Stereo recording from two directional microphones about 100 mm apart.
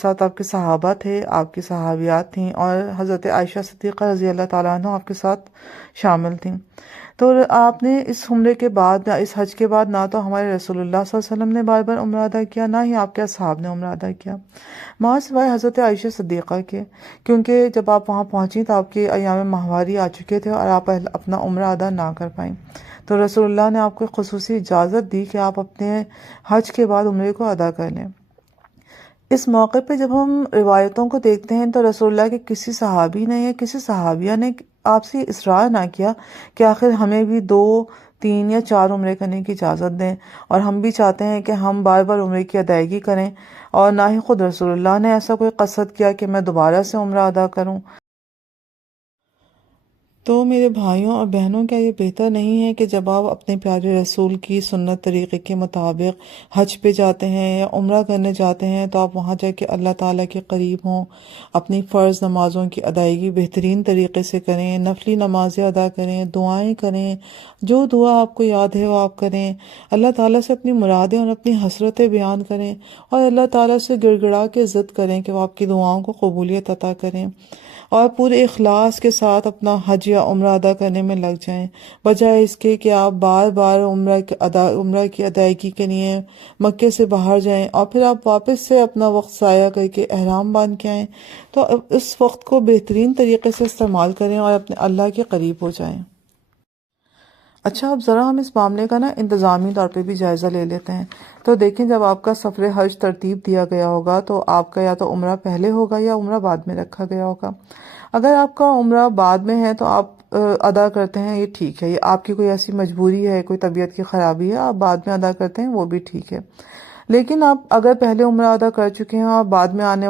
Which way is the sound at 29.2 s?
35° left (ahead or behind).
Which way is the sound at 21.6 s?
40° left (ahead or behind).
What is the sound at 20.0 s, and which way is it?
Speech, centre (ahead or behind).